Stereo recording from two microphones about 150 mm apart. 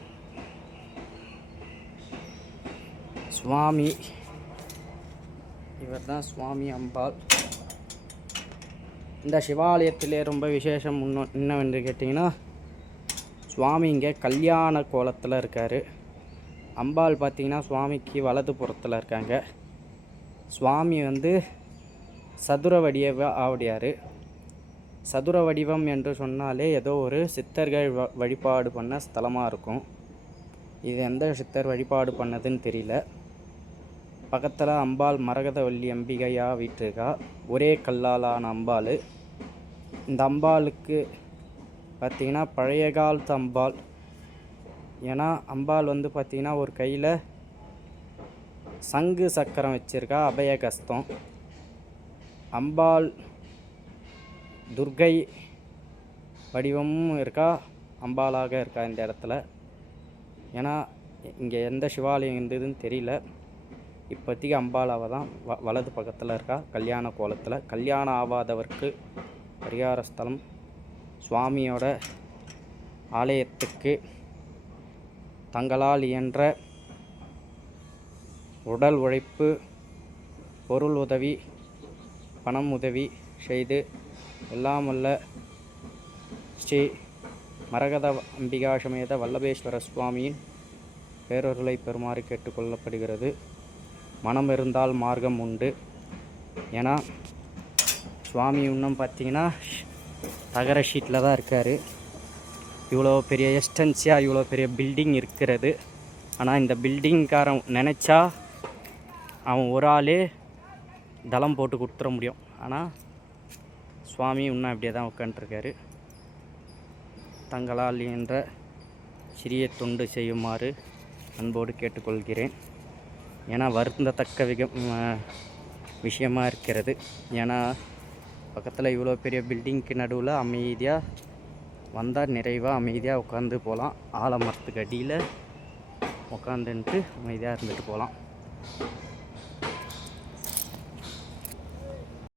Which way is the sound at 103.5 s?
25° right (ahead or behind).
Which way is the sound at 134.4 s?
Centre (ahead or behind).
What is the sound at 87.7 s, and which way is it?
Speech, 10° right (ahead or behind).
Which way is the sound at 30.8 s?
20° right (ahead or behind).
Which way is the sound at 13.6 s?
10° right (ahead or behind).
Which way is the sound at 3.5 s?
5° right (ahead or behind).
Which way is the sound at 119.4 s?
45° left (ahead or behind).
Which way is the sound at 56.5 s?
15° right (ahead or behind).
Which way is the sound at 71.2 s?
10° right (ahead or behind).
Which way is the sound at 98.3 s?
15° left (ahead or behind).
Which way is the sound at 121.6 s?
5° right (ahead or behind).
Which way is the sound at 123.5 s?
5° right (ahead or behind).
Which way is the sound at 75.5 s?
5° right (ahead or behind).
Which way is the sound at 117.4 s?
Centre (ahead or behind).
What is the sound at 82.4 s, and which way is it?
Speech, 5° right (ahead or behind).